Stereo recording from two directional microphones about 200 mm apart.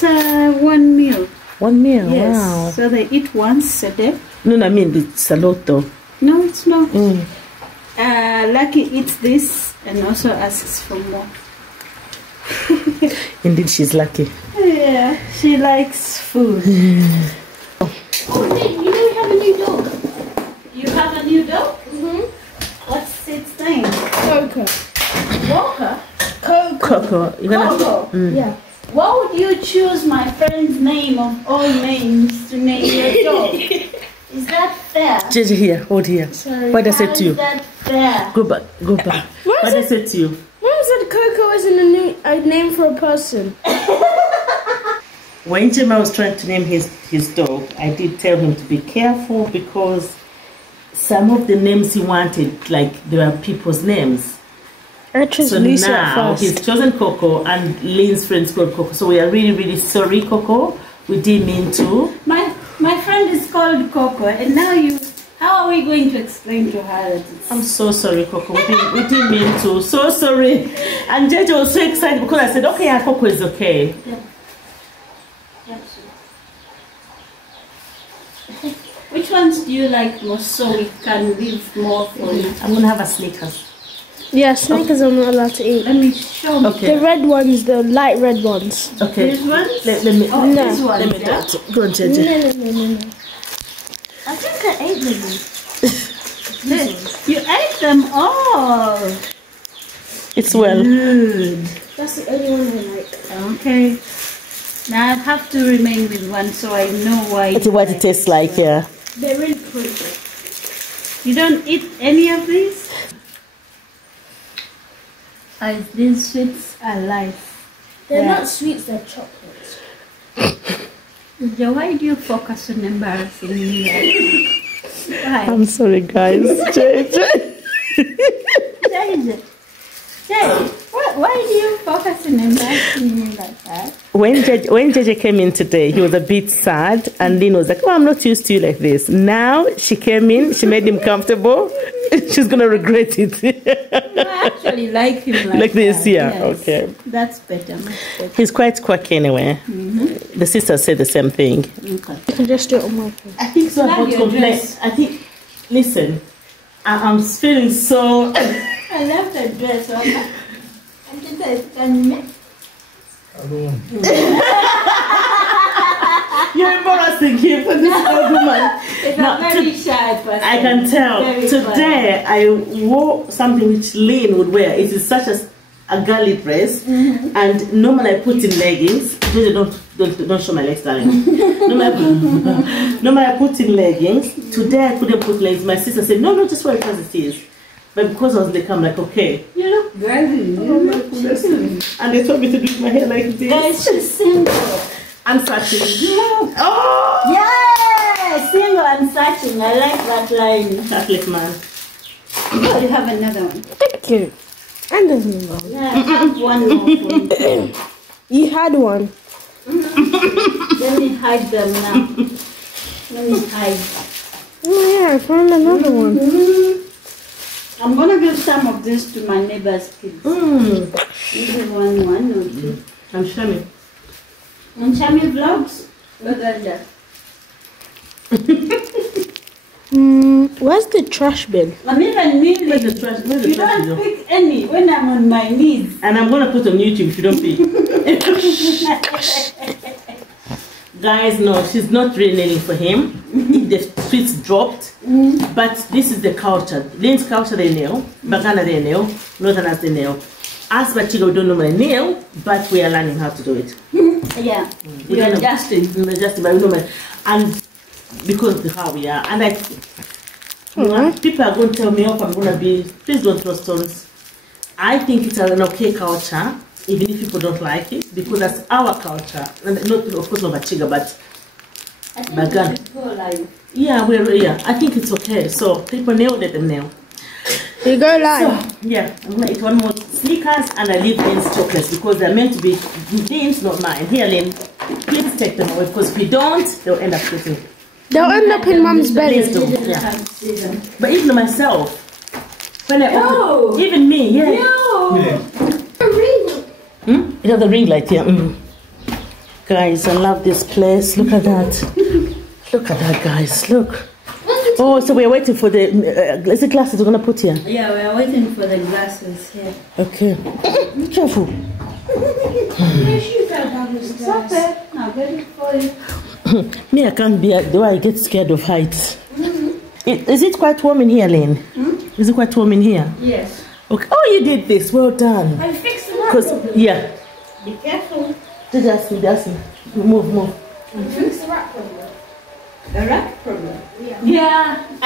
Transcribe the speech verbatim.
Uh, one meal. One meal, yes. Wow. So they eat once a day. No, no, I mean, it's a lot though. No, it's not. Mm. Uh, Lucky eats this and also asks for more. Indeed, she's lucky. Yeah, she likes food. Oh. You know we have a new dog. You have a new dog? Mm-hmm. What's its name? Coco. Walker? Coco. Coco. You're gonna... Coco. Mm. Yeah. Why would you choose my friend's name of all names to name your dog? Is that fair? J J, here, hold here. Sorry. What does it to you? Is that fair? Go back, go back. What, what does it to you? Why said Coco isn't a, new, a name for a person? When Jemma was trying to name his, his dog, I did tell him to be careful because some of the names he wanted, like, they were people's names. I chose so Lisa now he's chosen Coco and Lynn's friends called Coco. So we are really, really sorry, Coco. We didn't mean to. My my friend is called Coco, and now you. How are we going to explain to her that it's... I'm so sorry, Coco. We didn't, we didn't mean to. So sorry. And J J was so excited because I said, okay, yeah, Coco is okay. Yeah. Yeah, sure. Which ones do you like most so we can leave more for you? I'm gonna have a Snickers. Yeah, Snickers I'm not allowed to eat. Let me show okay. The red ones, the light red ones. Okay. These ones? Let, let me, oh, no. These ones, let me yeah? do it. Go on, J J. No, no, no, no, no. I think I ate them. You ate them all. It's well. Good. That's the only one I like. Okay. Now I have to remain with one so I know why. That's what like it tastes like, yeah. They're really pretty. You don't eat any of these? Uh, these sweets are life. They're yeah. not sweets, they're chocolates. Why do you focus on embarrassing me? Why? I'm sorry, guys. J J. J J. J, why, why do you focus on embarrassing me like that? When J J, when J J came in today, he was a bit sad, and Lynn was like, "Oh, I'm not used to you like this." Now she came in, she made him comfortable. She's gonna regret it. No, I actually like him like, like this, that. Yeah. Yes. Okay. That's better, much better. He's quite quirky anyway. Mm-hmm. The sisters say the same thing. Okay. You can just do it on my phone. I think so. About complaints. I think. Listen, I, I'm feeling so. I love the dress. So I'm, I'm just like, you're embarrassing him for this old woman. It's now, a very shy person. I can tell. Very Today funny. I wore something which Lynn would wear. It is such a, a girly dress, mm-hmm. and normally I put in leggings. Don't don't, don't show my legs, darling. normally, I put, normally I put in leggings. Today I couldn't put leggings. My sister said, "No, no, just wear it as it is." But because I was like, I'm like, okay. You look very. Oh my goodness. And they told me to do my hair like this. Guys, she's single. And searching. Yeah. Oh! Yeah! Single and searching. I like that line. Catholic man. Oh, you have another one. Thank you. And there's no more. Yeah, I have one more for you. You had one. Let me hide them now. Let me hide. Oh yeah, I found another one. Mm-hmm. I'm gonna give some of this to my neighbor's kids. Mm. Maybe one, one or two. I'm Shami. And Shami vlogs? Look at that. mm, where's the trash bin? I'm even kneeling. Where's the trash bin? You trash don't pick any when I'm on my knees. And I'm gonna put on YouTube if you don't pick. Guys, no, she's not really kneeling for him. The sweets dropped. Mm. But this is the culture. Lynn's culture they nail, Bagana they nail, Northerners they nail. Us Bachigo don't normally nail, but we are learning how to do it. Yeah, mm. we, we are adjusting. We're adjusting, but we know, and because of how we are, and like mm-hmm. people are going to tell me, "Oh, I'm going to be." Please don't throw stones. I think it's an okay culture, even if people don't like it, because that's our culture, and not of course not Bachiga, but Bagana. Yeah, we're yeah. I think it's okay. So people nail, let them nail. You go live. So, yeah, I'm gonna eat one more Snickers and I leave Lynn's chocolates because they're meant to be Lynn's, not mine. Here, Lynn, please take them away because if you don't, they'll end up getting. They'll end up in Mom's belly. Yeah. But even myself, when I no. open, even me, yeah. No. Yeah. A ring. Hmm? You have the ring light here. Mm. Guys, I love this place. Look at that. Look at that, guys. Look. Oh, so we're waiting for the. Uh, is the glasses we're gonna put here? Yeah, we are waiting for the glasses here. Okay. Be careful. Stop it. Now get it for you. Me, I can't be. Do I get scared of heights? Mm-hmm. it, is it quite warm in here, Lynn? Hmm? Is it quite warm in here? Yes. Okay. Oh, you did this. Well done. I fixed it up. Cause yeah. Be careful. Just ask me. Ask me. Move, move. I fixed the rat problem. The rat problem? Yeah. Yeah.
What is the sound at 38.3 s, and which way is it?
Speech, centre (ahead or behind).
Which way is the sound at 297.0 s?
Centre (ahead or behind).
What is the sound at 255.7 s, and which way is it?
Speech, 50° left (ahead or behind).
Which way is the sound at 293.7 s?
15° left (ahead or behind).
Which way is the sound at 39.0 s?
35° left (ahead or behind).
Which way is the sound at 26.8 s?
Centre (ahead or behind).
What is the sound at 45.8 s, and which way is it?
A woman's voice, 5° left (ahead or behind).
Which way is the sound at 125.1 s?
10° left (ahead or behind).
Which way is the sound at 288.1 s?
Centre (ahead or behind).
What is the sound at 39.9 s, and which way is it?
A woman's voice, 10° left (ahead or behind).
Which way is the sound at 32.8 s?
45° left (ahead or behind).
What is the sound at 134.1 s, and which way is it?
Speech, 5° left (ahead or behind).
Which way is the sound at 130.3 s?
Centre (ahead or behind).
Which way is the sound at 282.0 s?
15° left (ahead or behind).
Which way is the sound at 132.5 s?
Centre (ahead or behind).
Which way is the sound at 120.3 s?
5° left (ahead or behind).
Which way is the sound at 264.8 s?
Centre (ahead or behind).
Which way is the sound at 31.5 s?
Centre (ahead or behind).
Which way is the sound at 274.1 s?
Centre (ahead or behind).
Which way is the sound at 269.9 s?
Centre (ahead or behind).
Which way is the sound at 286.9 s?
10° left (ahead or behind).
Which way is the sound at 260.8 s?
Centre (ahead or behind).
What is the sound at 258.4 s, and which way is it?
Speech, centre (ahead or behind).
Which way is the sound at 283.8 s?
5° left (ahead or behind).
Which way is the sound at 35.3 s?
5° left (ahead or behind).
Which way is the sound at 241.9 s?
Centre (ahead or behind).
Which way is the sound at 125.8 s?
5° left (ahead or behind).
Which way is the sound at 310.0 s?
25° left (ahead or behind).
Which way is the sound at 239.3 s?
5° right (ahead or behind).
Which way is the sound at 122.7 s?
Centre (ahead or behind).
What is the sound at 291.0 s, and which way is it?
Speech, 15° left (ahead or behind).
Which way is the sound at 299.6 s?
5° left (ahead or behind).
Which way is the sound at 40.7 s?
45° left (ahead or behind).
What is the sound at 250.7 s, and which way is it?
Speech, 5° right (ahead or behind).